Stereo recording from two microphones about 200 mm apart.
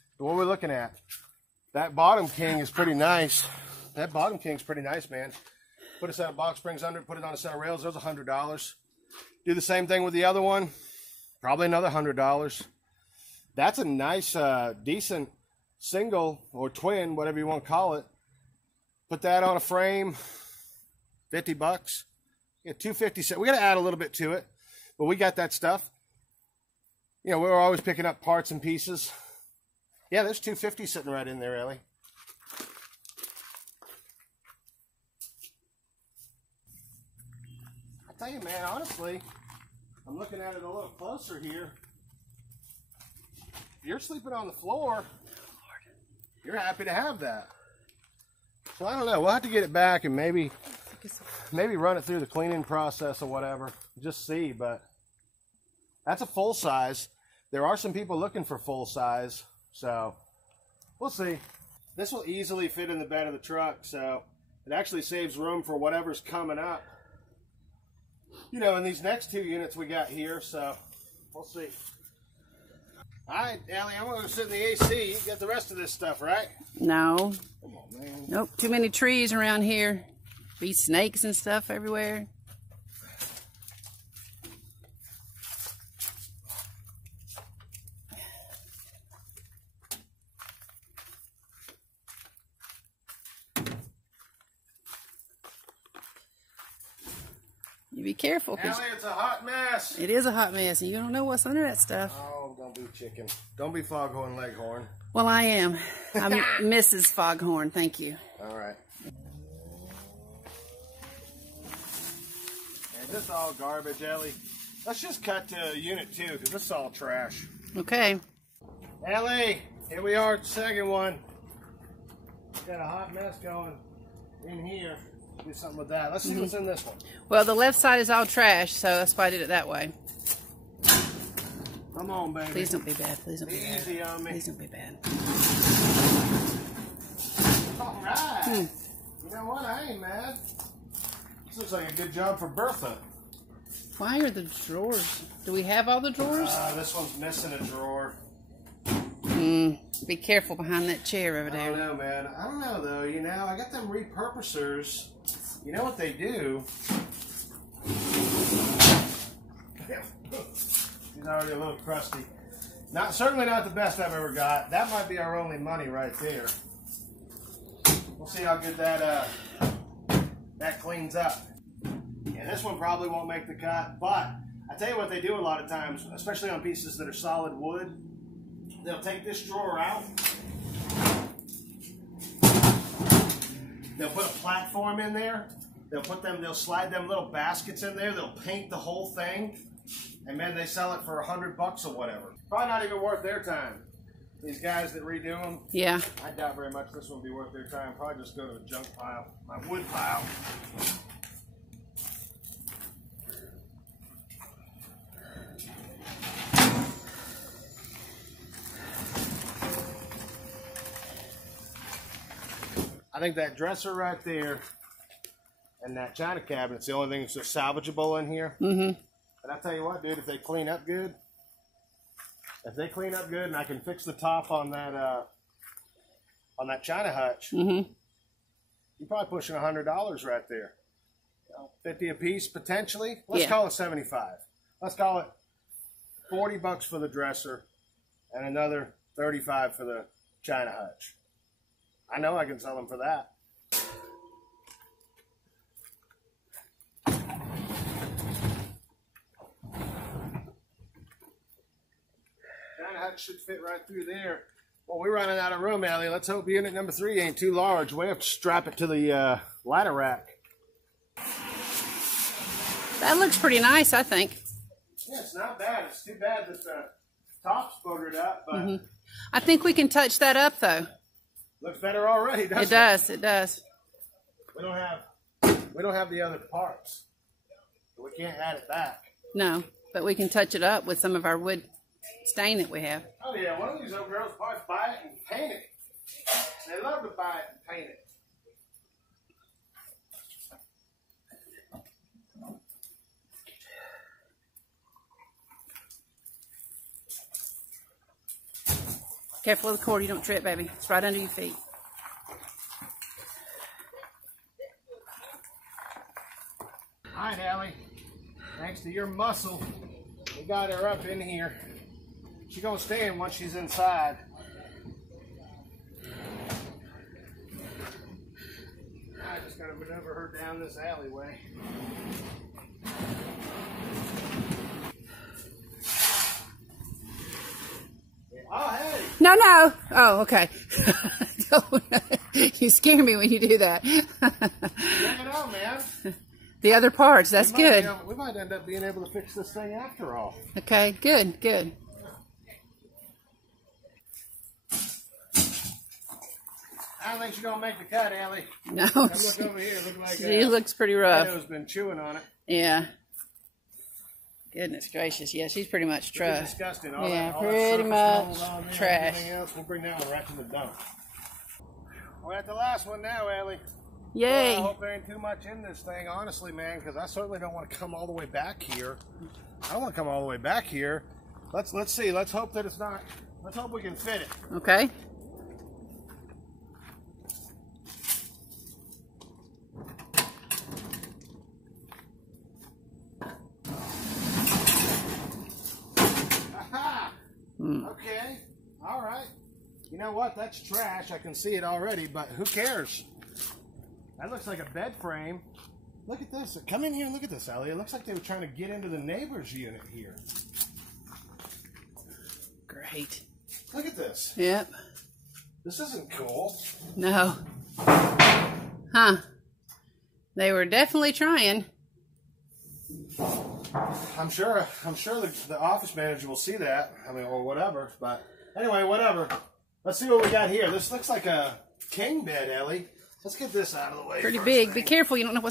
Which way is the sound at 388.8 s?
20° right (ahead or behind).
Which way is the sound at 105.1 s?
10° right (ahead or behind).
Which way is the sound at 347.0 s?
5° left (ahead or behind).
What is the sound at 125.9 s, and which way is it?
A man's voice, 25° left (ahead or behind).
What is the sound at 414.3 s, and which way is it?
Speech, 15° right (ahead or behind).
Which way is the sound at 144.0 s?
25° left (ahead or behind).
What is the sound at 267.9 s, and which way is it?
Speech, 5° left (ahead or behind).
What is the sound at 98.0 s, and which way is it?
Speech, centre (ahead or behind).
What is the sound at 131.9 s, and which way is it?
Speech, 5° left (ahead or behind).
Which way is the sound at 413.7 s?
5° left (ahead or behind).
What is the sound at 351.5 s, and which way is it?
Speech, centre (ahead or behind).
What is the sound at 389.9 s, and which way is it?
Speech, 20° right (ahead or behind).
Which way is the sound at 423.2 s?
20° left (ahead or behind).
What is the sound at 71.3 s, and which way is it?
Speech, centre (ahead or behind).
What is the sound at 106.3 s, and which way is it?
Speech, 5° left (ahead or behind).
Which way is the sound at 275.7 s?
20° right (ahead or behind).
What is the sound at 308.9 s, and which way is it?
Speech, 10° left (ahead or behind).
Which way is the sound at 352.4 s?
10° left (ahead or behind).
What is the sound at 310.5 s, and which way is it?
Speech, 10° left (ahead or behind).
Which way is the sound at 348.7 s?
15° right (ahead or behind).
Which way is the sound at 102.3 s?
10° left (ahead or behind).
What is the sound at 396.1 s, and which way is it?
Speech, 40° right (ahead or behind).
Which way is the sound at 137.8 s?
5° right (ahead or behind).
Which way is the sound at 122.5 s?
35° right (ahead or behind).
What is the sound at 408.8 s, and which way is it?
Speech, centre (ahead or behind).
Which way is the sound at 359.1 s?
40° left (ahead or behind).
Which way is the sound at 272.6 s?
5° right (ahead or behind).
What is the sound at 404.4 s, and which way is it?
Speech, centre (ahead or behind).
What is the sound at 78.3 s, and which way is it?
Speech, 10° right (ahead or behind).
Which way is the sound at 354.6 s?
10° left (ahead or behind).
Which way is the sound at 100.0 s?
15° right (ahead or behind).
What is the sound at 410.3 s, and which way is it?
Speech, centre (ahead or behind).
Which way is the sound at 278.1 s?
10° right (ahead or behind).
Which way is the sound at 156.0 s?
Centre (ahead or behind).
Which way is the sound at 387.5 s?
Centre (ahead or behind).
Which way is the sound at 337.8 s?
Centre (ahead or behind).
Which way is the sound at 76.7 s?
10° right (ahead or behind).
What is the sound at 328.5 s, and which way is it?
Speech, 10° right (ahead or behind).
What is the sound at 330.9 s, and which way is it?
Speech, 10° right (ahead or behind).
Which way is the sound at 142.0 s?
20° right (ahead or behind).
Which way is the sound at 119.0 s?
Centre (ahead or behind).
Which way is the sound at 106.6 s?
10° right (ahead or behind).